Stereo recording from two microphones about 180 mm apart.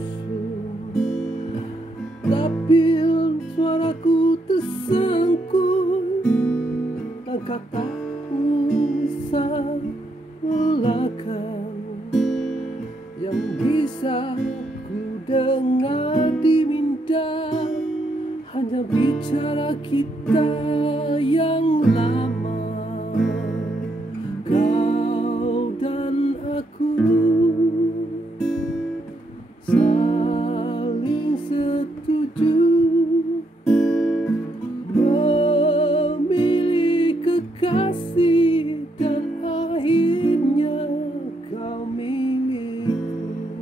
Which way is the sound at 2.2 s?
25° left (ahead or behind).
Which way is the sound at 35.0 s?
30° left (ahead or behind).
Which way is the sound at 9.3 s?
30° left (ahead or behind).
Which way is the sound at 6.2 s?
5° left (ahead or behind).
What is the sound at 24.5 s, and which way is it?
Music, 40° left (ahead or behind).